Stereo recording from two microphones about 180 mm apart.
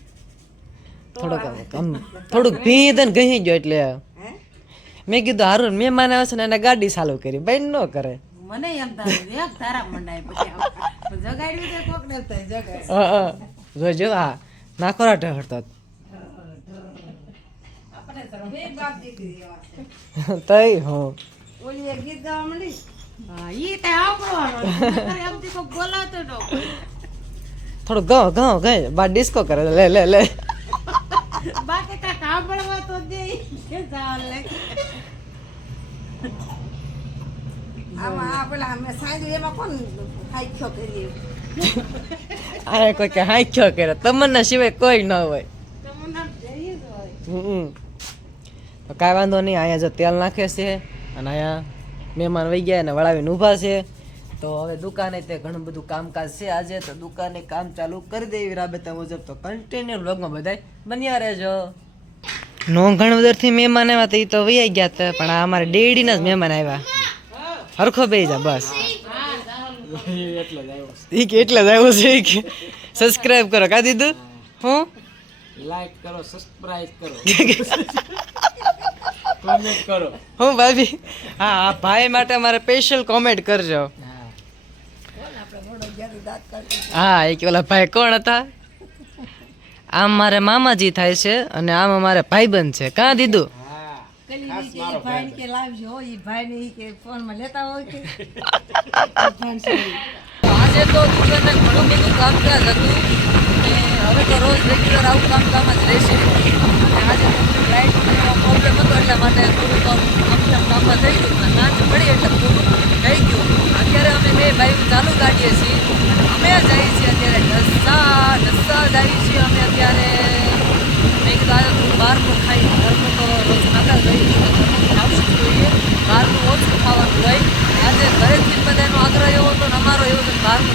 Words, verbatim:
થોડુંક આમ થોડુંક ભીંદ ને ગહી ગયો એટલે મેં કીધું હારું મહેમાન આવશે ને એને ગાડી ચાલુ કરી બેન ન કરે મને એમ થાય એક તારા મંડાય પછી જગાડ્યું તે કોક ને થાય જગાડ હા જોજો હા નાખોરા ઢહડતો આપણે બે બાપ દીકરી તઈ હો ઓલી એક ગીત ગાવા માંડી હા ઈ તે આવડવાનો એમ થી કોક બોલાવતો તો થોડું ગાવ ગાવ ગાય બા ડિસ્કો કરે લે લે લે બાકી કા સાંભળવા તો દે કે ચાલે આમાં આપલા અમે સાંજ એમાં કોણ હાઈખ્યો કરી આ કોઈ કે હાઈખ્યો કરે તમને સિવાય કોઈ ન હોય તમને જઈ જ હોય હમ તો કાઈ વાંધો નહીં અહીંયા જો તેલ નાખે છે અને અહીંયા મહેમાન વઈ ગયા અને વળાવીને ઊભા છે તો હવે દુકાને તે ઘણું બધું કામકાજ છે આજે તો દુકાને કામ ચાલુ કરી દેવી રાબેતા મુજબ તો કન્ટિન્યુ વ્લોગમાં બધાય બન્યા રહેજો નો ઘણવદરથી મહેમાન આવ્યા તો એ તો વૈયા ગયા હતા પણ આ અમારે ડેડીના જ મહેમાન આવ્યા હરખો બેહી જા બસ એટલે જ આવ્યો ઈ કે એટલે જ આવ્યો છે કે સબસ્ક્રાઇબ કરો કા દીધું હું લાઈક કરો સબસ્ક્રાઇબ કરો કોમેન્ટ કરો હું ભાભી હા આ ભાઈ માટે મારે સ્પેશિયલ કોમેન્ટ કરજો હા એ કે ઓલા ભાઈ કોણ હતા આમ મારે મામાજી થાય છે અને આમ અમારે ભાઈબંધ છે કાં દીધું આજે તો દુકાને ઘણું બધું કામકાજ હતું હવે તો રોજ રેગ્યુલર આવું કામકામ જ રહેશે આજે લાઈટ પ્રોબ્લેમ હતો એટલા માટે થોડું કામ કામમાં થઈ ગયું સાંજ પડી એટલે પૂરું થઈ ગયું અત્યારે અમે બે ભાઈ ચાલુ કાઢીએ છીએ અમે જઈએ છીએ અત્યારે ઢસા ઢસા જઈએ છીએ અમે અત્યારે મેં કીધું આજે થોડું બહારનું ખાઈ ઘરનું તો રોજ ખાતા જઈએ ખાવું જ જોઈએ બહારનું ઓછું ખાવાનું હોય આજે ઘરેથી બધાનો આગ્રહ એવો હતો ને અમારો એવો હતો બહારનું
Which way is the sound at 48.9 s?
10° right (ahead or behind).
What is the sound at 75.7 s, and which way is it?
A man's voice, 20° left (ahead or behind).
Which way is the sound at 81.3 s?
5° right (ahead or behind).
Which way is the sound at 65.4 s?
Centre (ahead or behind).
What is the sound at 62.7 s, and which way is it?
Speech, centre (ahead or behind).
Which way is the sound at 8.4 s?
15° left (ahead or behind).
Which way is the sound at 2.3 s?
5° right (ahead or behind).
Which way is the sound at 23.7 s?
5° left (ahead or behind).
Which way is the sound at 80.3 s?
10° left (ahead or behind).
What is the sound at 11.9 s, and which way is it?
Speech, 25° left (ahead or behind).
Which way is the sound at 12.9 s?
Centre (ahead or behind).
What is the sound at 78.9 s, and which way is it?
Laughter, 15° left (ahead or behind).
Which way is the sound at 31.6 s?
10° left (ahead or behind).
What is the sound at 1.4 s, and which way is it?
A woman's voice, 15° left (ahead or behind).